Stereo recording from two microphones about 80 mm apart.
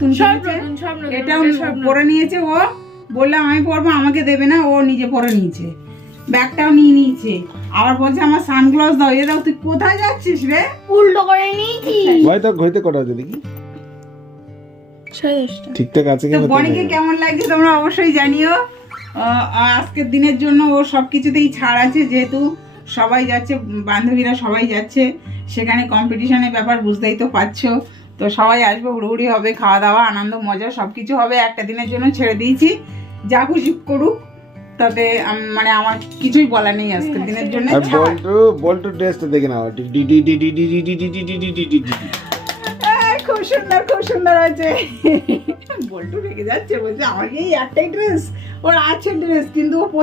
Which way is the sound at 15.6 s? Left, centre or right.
Right.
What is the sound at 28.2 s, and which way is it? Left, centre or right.
Speech, right.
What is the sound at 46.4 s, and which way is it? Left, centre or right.
A woman's voice, right.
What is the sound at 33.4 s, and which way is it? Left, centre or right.
Speech, right.